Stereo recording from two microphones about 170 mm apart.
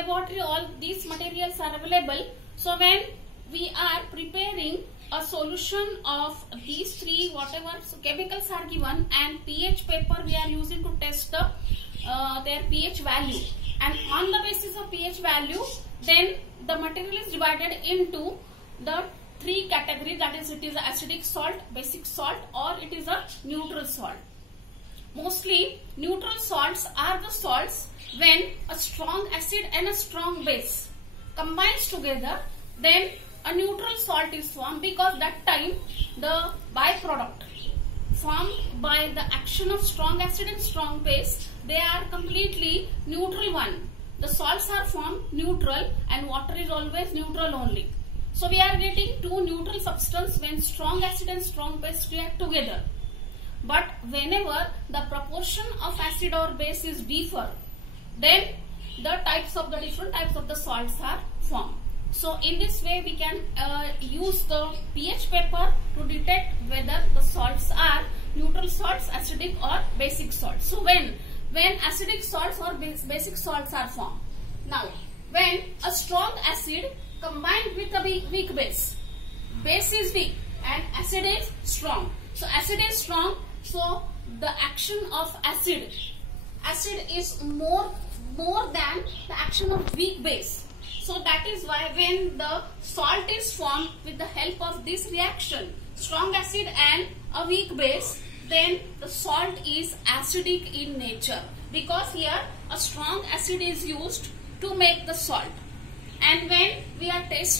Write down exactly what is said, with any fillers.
laboratory all these materials are available. So when we are preparing a solution of these three whatever so chemicals are given, and pH paper we are using to test the uh, their pH value, and on the basis of pH value then the material is divided into the three categories, that is it is acidic salt, basic salt, or it is a neutral salt. Mostly neutral salts are the salts when a strong acid and a strong base combines together, then a neutral salt is formed, because that time the byproduct formed by the action of strong acid and strong base, they are completely neutral one. The salts are formed neutral and water is always neutral only. So we are getting two neutral substances when strong acid and strong base react together. But whenever the proportion of acid or base is differ, then the types of the different types of the salts are formed. So in this way we can uh, use the pH paper to detect whether the salts are neutral salts, acidic or basic salts. So when when acidic salts or basic salts are formed. Now when a strong acid combined with a weak base, base is weak and acid is strong. So acid is strong, so the action of acid, acid is more more than the action of weak base. So that is why when the salt is formed with the help of this reaction, strong acid and a weak base, then the salt is acidic in nature, because here a strong acid is used to make the salt. And when we are testing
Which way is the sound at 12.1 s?
30° right (ahead or behind).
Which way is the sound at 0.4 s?
30° right (ahead or behind).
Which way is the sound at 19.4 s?
40° right (ahead or behind).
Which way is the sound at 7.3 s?
25° right (ahead or behind).